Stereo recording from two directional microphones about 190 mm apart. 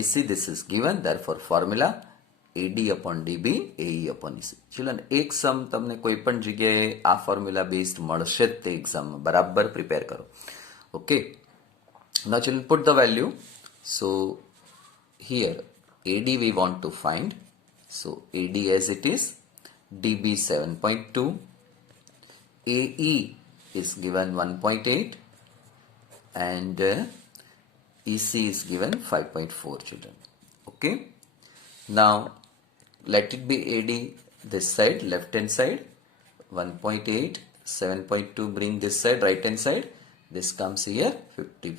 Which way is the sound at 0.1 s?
20° right (ahead or behind).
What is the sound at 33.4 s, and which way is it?
Speech, 25° right (ahead or behind).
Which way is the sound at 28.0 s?
20° right (ahead or behind).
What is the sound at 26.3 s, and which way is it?
Speech, 20° right (ahead or behind).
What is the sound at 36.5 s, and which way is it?
Speech, 25° right (ahead or behind).